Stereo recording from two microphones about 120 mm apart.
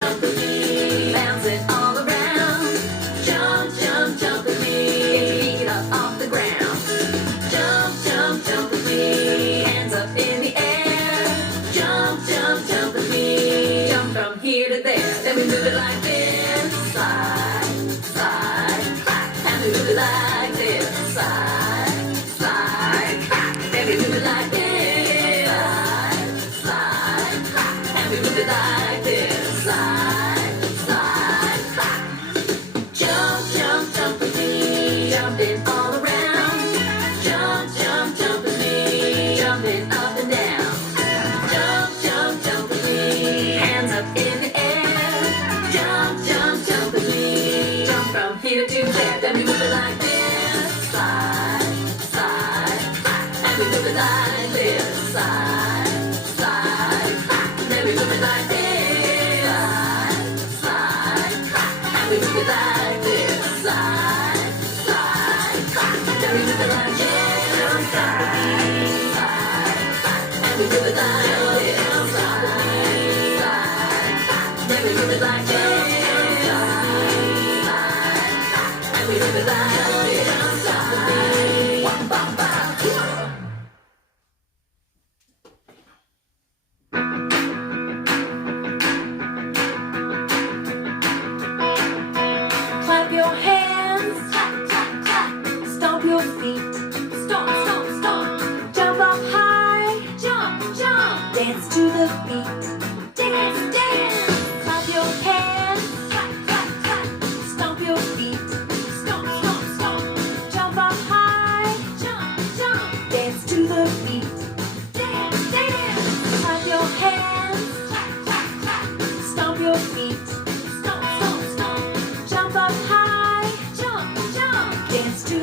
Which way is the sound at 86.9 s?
30° right (ahead or behind).